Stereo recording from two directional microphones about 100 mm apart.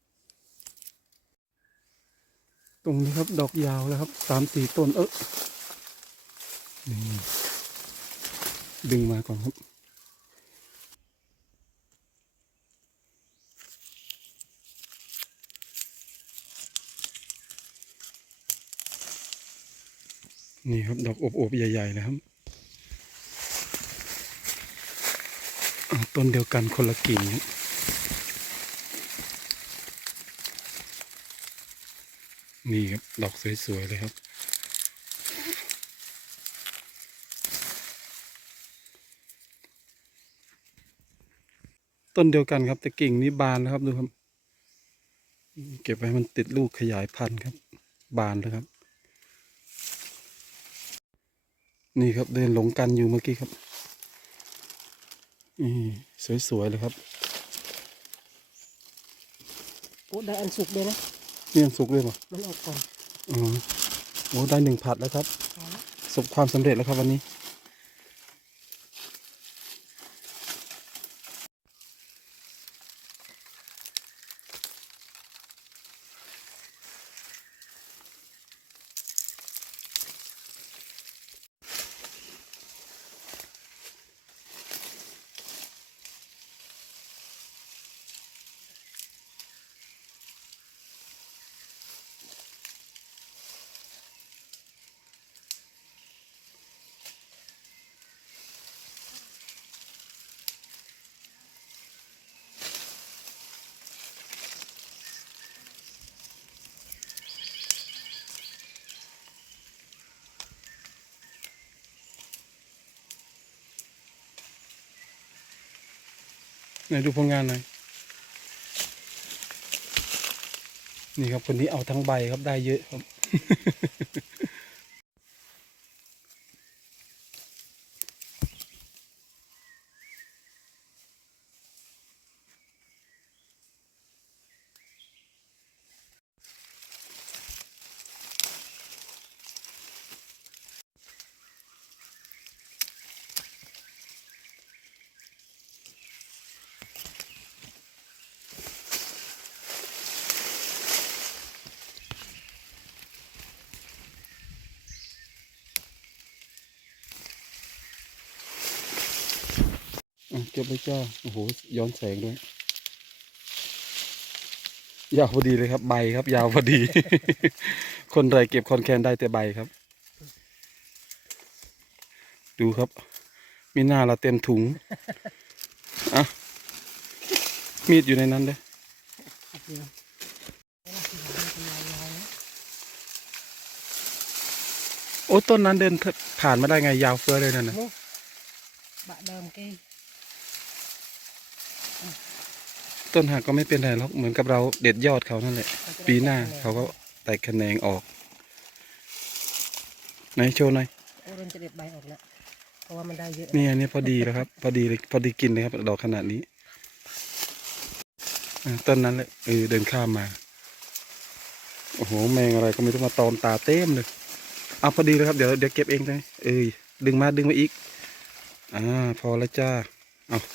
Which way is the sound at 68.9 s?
Centre (ahead or behind).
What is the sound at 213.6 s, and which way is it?
Speech, centre (ahead or behind).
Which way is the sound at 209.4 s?
5° left (ahead or behind).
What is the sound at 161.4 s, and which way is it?
Speech, 20° left (ahead or behind).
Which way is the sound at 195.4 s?
10° right (ahead or behind).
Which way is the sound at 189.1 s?
55° left (ahead or behind).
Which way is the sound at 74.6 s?
Centre (ahead or behind).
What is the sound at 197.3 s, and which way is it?
Speech, 15° left (ahead or behind).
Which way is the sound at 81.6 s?
5° right (ahead or behind).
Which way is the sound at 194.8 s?
15° left (ahead or behind).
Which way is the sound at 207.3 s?
5° left (ahead or behind).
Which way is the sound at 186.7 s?
5° left (ahead or behind).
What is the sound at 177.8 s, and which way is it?
Speech, 15° left (ahead or behind).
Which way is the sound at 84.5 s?
Centre (ahead or behind).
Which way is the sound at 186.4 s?
15° right (ahead or behind).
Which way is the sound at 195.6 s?
10° left (ahead or behind).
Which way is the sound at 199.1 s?
30° left (ahead or behind).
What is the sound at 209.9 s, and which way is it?
Speech, 20° right (ahead or behind).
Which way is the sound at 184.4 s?
15° left (ahead or behind).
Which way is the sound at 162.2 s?
45° left (ahead or behind).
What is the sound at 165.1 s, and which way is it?
Speech, 10° left (ahead or behind).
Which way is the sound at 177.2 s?
25° left (ahead or behind).